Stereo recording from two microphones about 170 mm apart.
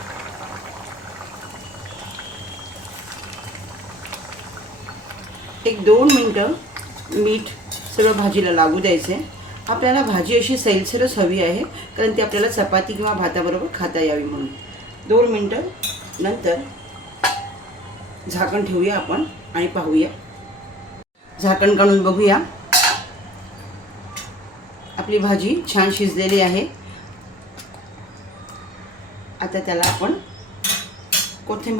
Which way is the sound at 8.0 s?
35° right (ahead or behind).